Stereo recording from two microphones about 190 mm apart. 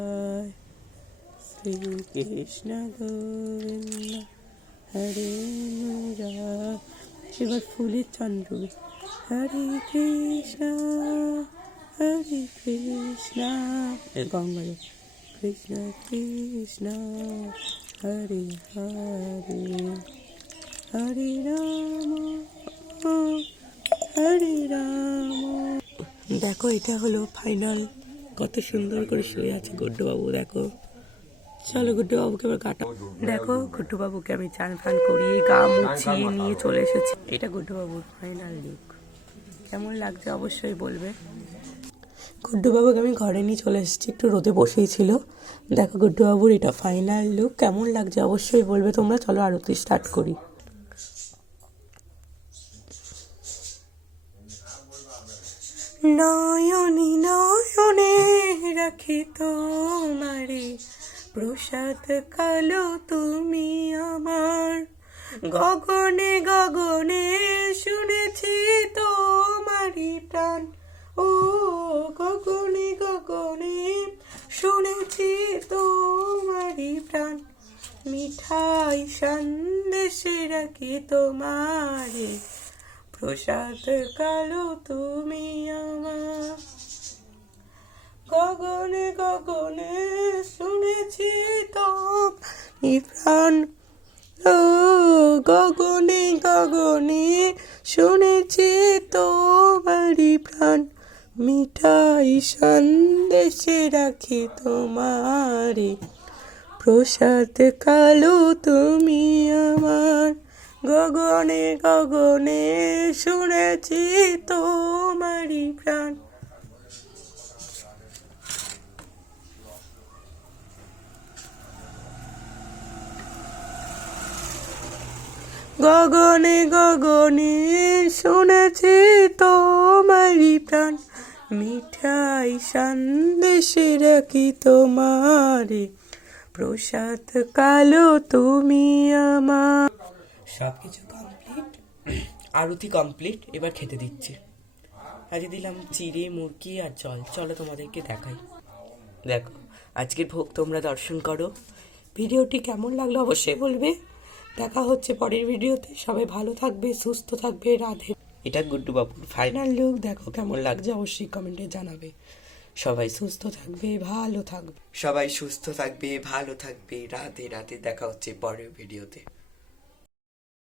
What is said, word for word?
শ্রী কৃষ্ণ গোবিন্দ হরে মুরারি। এবার ফুলের চন্দ্র। হরে কৃষ্ণ হরে কৃষ্ণ, এর গঙ্গা কৃষ্ণ কৃষ্ণ হরে হরে, হরে রাম হরে রাম। দেখো এটা হলো ফাইনাল, কত সুন্দর করে শুয়ে আছে গুড্ডুবাবু। দেখো চলো গুড্ডুবাবুকে এবার কাটা। দেখো গুড্ডুবাবুকে আমি চান ফান করিয়ে গা মুছিয়ে নিয়ে চলে এসেছি। এটা গুড্ডুবাবুর ফাইনাল লুক, কেমন লাগছে অবশ্যই বলবে। গুড্ডুবাবুকে আমি ঘরে নিয়ে চলে এসেছি, একটু রোদে বসেই ছিল। দেখো গুড্ডুবাবুর এটা ফাইনাল লুক, কেমন লাগছে অবশ্যই বলবে তোমরা। চলো আরতি স্টার্ট করি। নয়নে নয়নে রাখি তোমারে, প্রসাদ কালো তুমি আমার। গগনে গগনে শুনেছি তোমারি প্রাণ, ও গগনে গগনে শুনেছি তোমারি প্রাণ। মিঠাই সন্দেশে রাখি তোমারে, প্রসাদ কালো তুমি আমার। গগনে গগনে শুনেছি তোমারি প্রাণ, ও গগনে গগনে শুনেছি তোমারি প্রাণ। মিঠাই সন্দেশে রাখি তোমারে, প্রসাদ কালো তুমি আমার। গগনে গগনে শুনেছি তোমারি প্রাণ। গগনে গগনে শুনেছি তোমারি প্রাণ। মিঠাই সন্দেশে রাখি তোমারে, প্রসাদ কালো তুমি আমার। সব কিছু কমপ্লিট, আরতি কমপ্লিট, এবার খেতে দিচ্ছে। আজকে দিলাম চিড়ে মুরগি আর জল। চলো তোমাদেরকে দেখাই। দেখো আজকের ভোগ তোমরা দর্শন করো। ভিডিওটি কেমন লাগলো অবশ্যই বলবে। দেখা হচ্ছে পরের ভিডিওতে। সবাই ভালো থাকবে, সুস্থ থাকবে, রাধে। এটা গুড্ডুবাবুর ফাইনাল লুক। দেখো কেমন লাগছে অবশ্যই কমেন্টে জানাবে। সবাই সুস্থ থাকবে, ভালো থাকবে, সবাই সুস্থ থাকবে, ভালো থাকবে, রাধে রাধে। দেখা হচ্ছে পরের ভিডিওতে।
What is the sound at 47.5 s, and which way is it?
Speech, 25° right (ahead or behind).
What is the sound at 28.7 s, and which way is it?
Speech, 25° left (ahead or behind).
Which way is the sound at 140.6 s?
35° left (ahead or behind).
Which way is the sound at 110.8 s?
10° right (ahead or behind).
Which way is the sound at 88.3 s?
35° right (ahead or behind).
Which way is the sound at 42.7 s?
35° right (ahead or behind).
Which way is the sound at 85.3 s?
20° right (ahead or behind).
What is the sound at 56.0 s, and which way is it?
Female singing, 10° right (ahead or behind).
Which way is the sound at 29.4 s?
35° left (ahead or behind).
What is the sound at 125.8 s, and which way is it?
Mantra, 15° right (ahead or behind).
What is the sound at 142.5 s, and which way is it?
A man's voice, 40° left (ahead or behind).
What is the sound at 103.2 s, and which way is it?
Speech, 25° right (ahead or behind).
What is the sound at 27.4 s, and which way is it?
Speech, 25° left (ahead or behind).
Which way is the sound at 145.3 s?
40° left (ahead or behind).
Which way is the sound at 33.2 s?
10° left (ahead or behind).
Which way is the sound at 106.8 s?
20° right (ahead or behind).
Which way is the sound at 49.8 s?
15° right (ahead or behind).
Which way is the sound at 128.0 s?
15° right (ahead or behind).